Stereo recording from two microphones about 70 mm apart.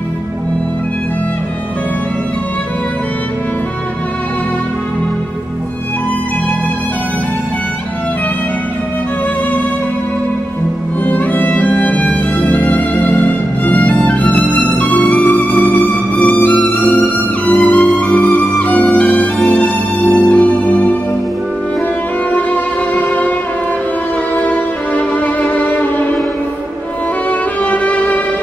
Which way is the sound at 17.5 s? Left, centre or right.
Left.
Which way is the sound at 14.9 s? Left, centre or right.
Left.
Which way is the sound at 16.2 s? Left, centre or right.
Left.